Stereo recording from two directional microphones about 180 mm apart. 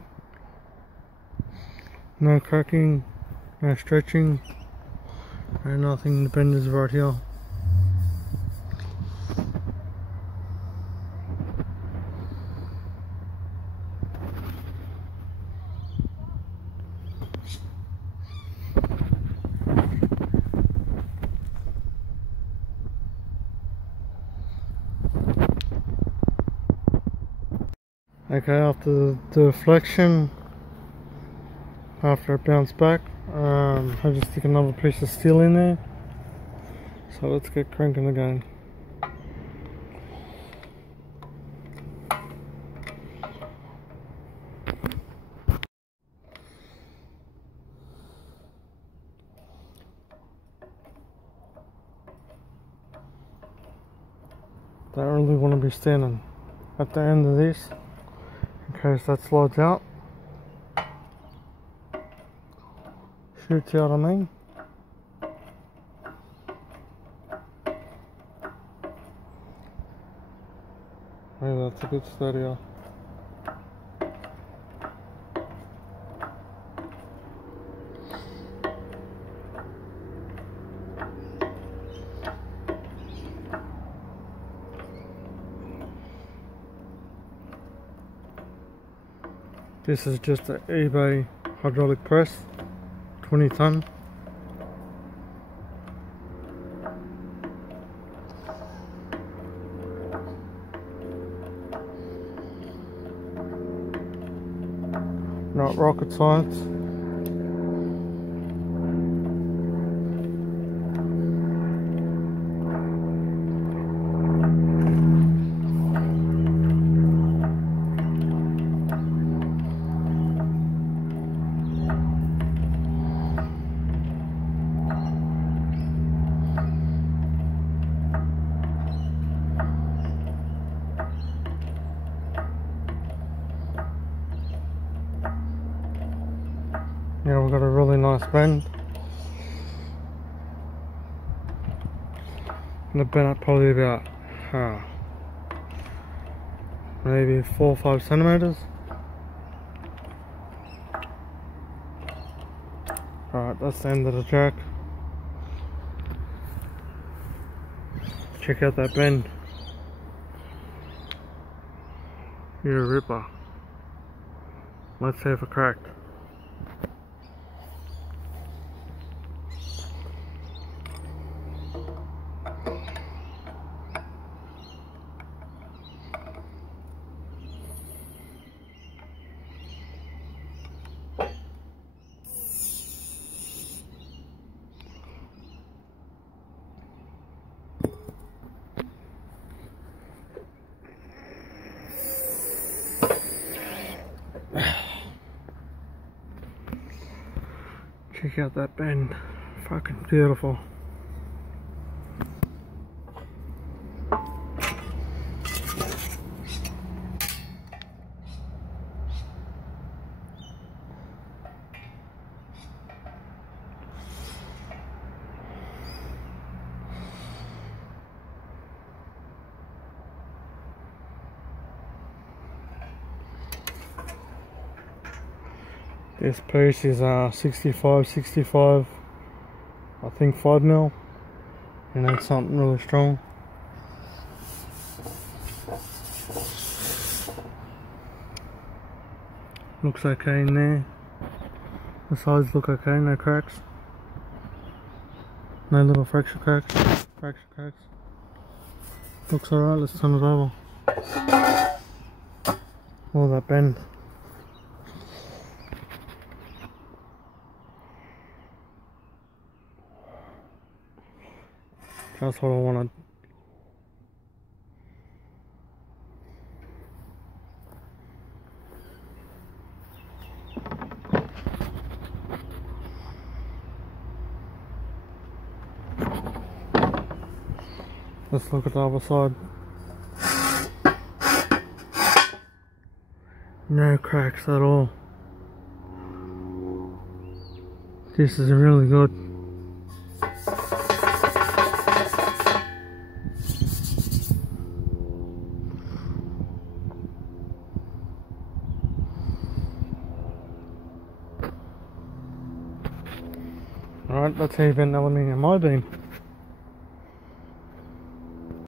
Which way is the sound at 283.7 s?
5° right (ahead or behind).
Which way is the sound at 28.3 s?
Centre (ahead or behind).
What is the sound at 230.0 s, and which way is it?
Speech, 10° left (ahead or behind).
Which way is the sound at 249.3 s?
25° right (ahead or behind).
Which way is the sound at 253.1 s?
20° right (ahead or behind).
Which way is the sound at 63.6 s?
15° left (ahead or behind).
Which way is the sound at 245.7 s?
25° right (ahead or behind).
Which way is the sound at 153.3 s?
10° left (ahead or behind).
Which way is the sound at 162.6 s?
Centre (ahead or behind).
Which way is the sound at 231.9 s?
5° left (ahead or behind).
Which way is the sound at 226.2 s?
10° left (ahead or behind).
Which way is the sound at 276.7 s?
25° right (ahead or behind).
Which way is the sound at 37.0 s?
Centre (ahead or behind).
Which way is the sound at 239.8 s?
Centre (ahead or behind).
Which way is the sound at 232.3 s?
20° left (ahead or behind).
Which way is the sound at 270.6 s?
20° right (ahead or behind).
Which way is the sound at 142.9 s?
10° left (ahead or behind).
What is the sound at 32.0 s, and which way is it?
Speech, 5° right (ahead or behind).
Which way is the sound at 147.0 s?
10° left (ahead or behind).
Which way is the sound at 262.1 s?
5° right (ahead or behind).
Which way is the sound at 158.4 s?
5° left (ahead or behind).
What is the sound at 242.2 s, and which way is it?
Speech, 10° right (ahead or behind).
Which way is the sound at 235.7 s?
10° left (ahead or behind).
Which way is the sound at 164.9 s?
Centre (ahead or behind).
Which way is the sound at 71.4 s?
20° left (ahead or behind).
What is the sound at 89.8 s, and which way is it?
Speech, 5° left (ahead or behind).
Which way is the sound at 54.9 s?
15° left (ahead or behind).